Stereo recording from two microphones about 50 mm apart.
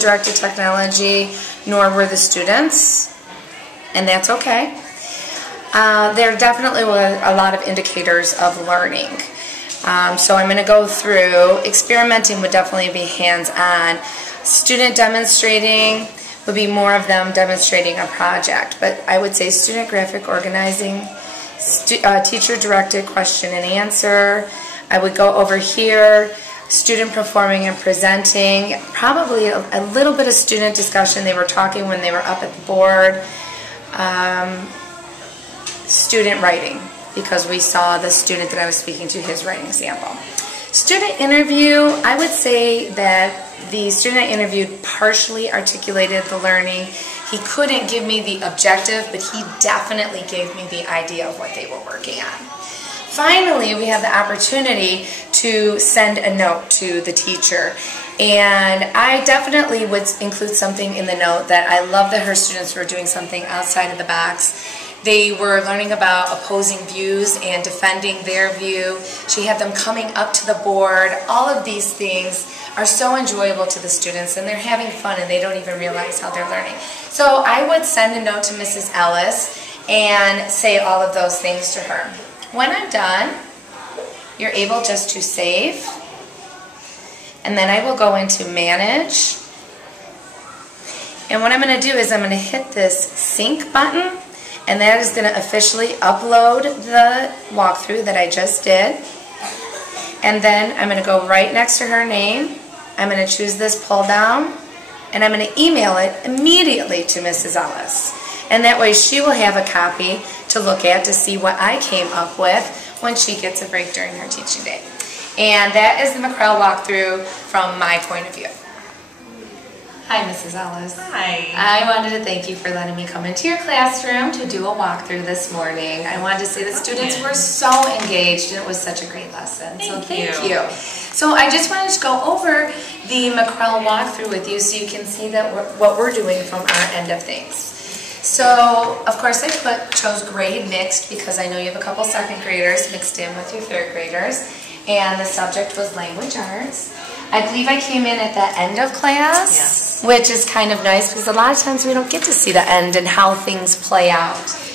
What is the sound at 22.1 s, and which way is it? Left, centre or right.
A woman's voice, left.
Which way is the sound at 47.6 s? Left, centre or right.
Centre.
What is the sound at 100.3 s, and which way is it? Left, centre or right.
A woman's voice, left.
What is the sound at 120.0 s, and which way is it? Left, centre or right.
A woman's voice, centre.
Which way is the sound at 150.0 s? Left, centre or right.
Right.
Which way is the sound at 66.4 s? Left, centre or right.
Centre.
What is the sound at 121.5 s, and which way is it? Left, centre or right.
A woman's voice, centre.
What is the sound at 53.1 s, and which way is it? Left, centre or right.
A woman's voice, centre.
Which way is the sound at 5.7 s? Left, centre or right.
Left.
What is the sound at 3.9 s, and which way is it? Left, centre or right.
A woman's voice, left.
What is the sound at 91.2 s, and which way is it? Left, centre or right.
Speech, left.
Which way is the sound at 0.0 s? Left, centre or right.
Left.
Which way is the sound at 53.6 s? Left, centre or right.
Left.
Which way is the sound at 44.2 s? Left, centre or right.
Left.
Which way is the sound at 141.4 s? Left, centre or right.
Centre.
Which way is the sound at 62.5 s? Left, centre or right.
Centre.